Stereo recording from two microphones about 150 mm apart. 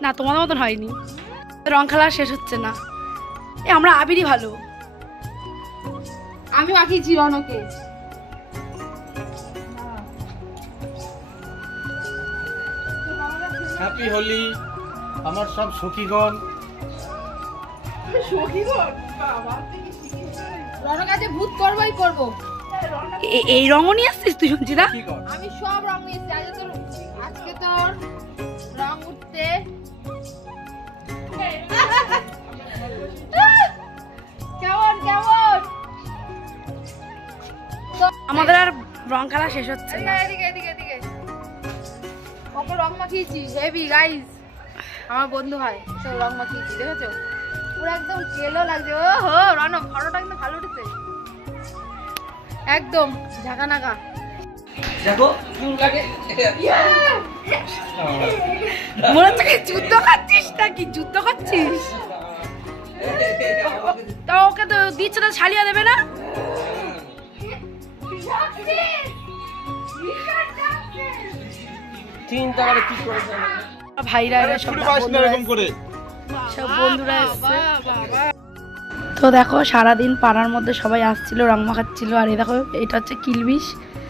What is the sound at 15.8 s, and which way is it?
Speech, 10° left (ahead or behind).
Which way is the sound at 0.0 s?
Centre (ahead or behind).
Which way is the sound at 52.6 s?
20° left (ahead or behind).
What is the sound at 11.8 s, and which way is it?
Music, centre (ahead or behind).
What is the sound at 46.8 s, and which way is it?
A woman's voice, 20° left (ahead or behind).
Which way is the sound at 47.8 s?
25° left (ahead or behind).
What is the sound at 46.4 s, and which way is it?
A woman's voice, centre (ahead or behind).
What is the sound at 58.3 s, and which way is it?
A woman's voice, centre (ahead or behind).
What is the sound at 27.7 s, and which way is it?
Music, centre (ahead or behind).